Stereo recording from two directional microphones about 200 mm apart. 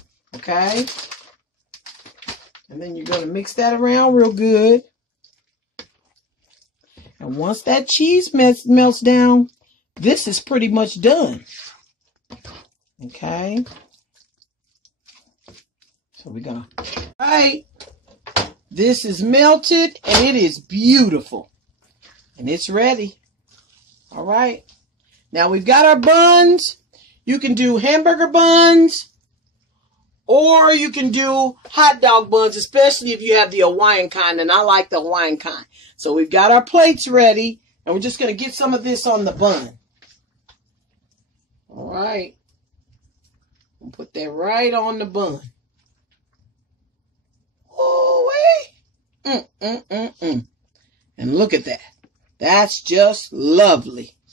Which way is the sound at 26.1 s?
55° right (ahead or behind).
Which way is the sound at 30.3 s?
20° right (ahead or behind).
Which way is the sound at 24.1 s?
50° right (ahead or behind).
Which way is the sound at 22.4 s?
45° right (ahead or behind).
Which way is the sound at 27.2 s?
45° right (ahead or behind).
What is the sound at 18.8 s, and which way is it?
Speech, 55° right (ahead or behind).